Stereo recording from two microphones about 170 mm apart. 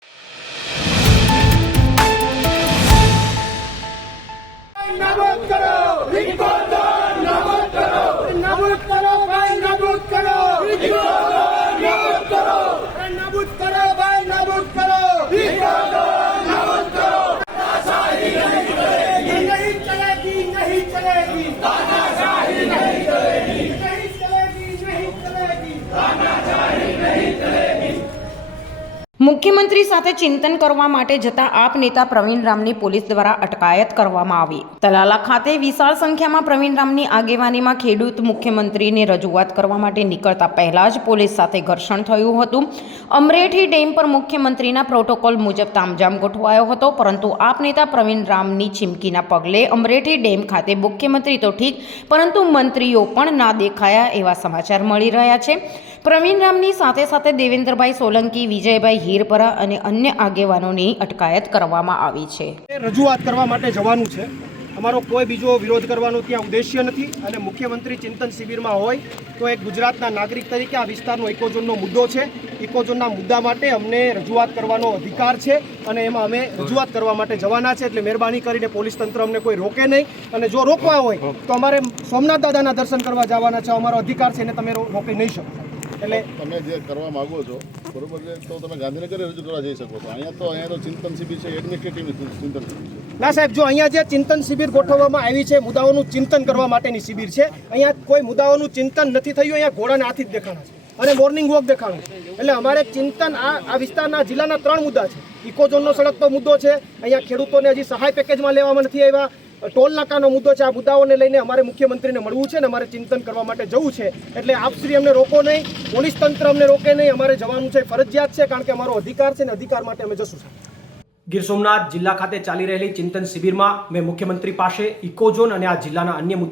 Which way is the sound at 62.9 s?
20° right (ahead or behind).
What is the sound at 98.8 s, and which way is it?
A man's voice, 5° left (ahead or behind).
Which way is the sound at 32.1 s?
20° left (ahead or behind).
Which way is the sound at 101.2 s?
10° right (ahead or behind).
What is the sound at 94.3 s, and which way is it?
Speech, 25° left (ahead or behind).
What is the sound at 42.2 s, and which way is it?
A woman's voice, 40° left (ahead or behind).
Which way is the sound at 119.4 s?
20° left (ahead or behind).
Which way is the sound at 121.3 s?
5° left (ahead or behind).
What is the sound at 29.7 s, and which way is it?
A woman's voice, 45° left (ahead or behind).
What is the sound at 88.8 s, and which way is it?
A man's voice, 45° right (ahead or behind).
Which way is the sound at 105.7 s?
5° right (ahead or behind).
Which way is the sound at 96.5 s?
Centre (ahead or behind).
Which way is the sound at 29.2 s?
35° left (ahead or behind).